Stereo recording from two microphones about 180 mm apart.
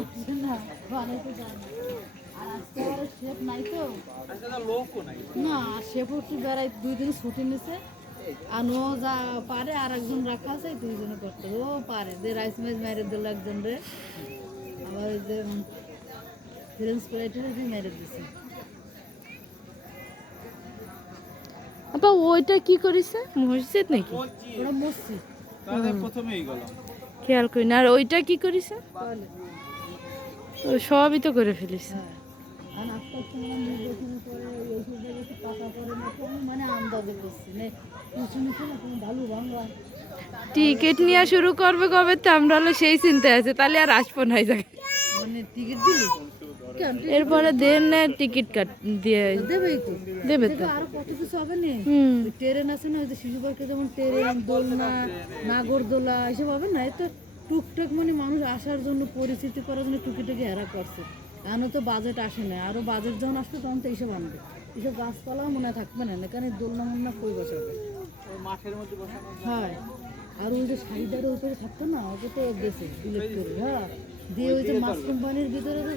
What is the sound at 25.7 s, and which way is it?
Speech, 5° left (ahead or behind).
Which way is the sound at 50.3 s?
5° right (ahead or behind).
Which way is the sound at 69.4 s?
45° right (ahead or behind).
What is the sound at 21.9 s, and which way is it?
Speech, 25° left (ahead or behind).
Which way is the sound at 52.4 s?
50° right (ahead or behind).